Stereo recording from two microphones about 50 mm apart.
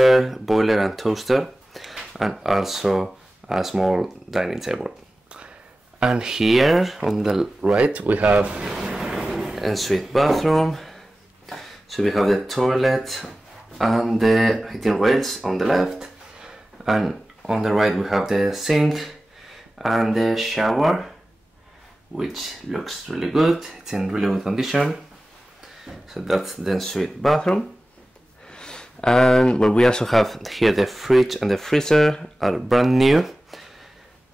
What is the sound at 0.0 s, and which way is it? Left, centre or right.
Speech, centre.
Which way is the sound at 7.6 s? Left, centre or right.
Right.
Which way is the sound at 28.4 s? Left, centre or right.
Centre.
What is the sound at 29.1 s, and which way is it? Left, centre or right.
Speech, centre.